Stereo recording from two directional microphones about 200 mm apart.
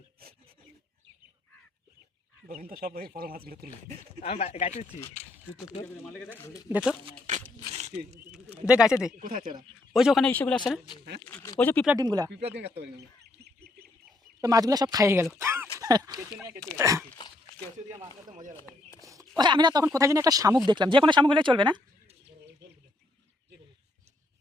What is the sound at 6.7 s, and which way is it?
Speech, 5° right (ahead or behind).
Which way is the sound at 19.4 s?
20° right (ahead or behind).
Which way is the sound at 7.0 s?
35° right (ahead or behind).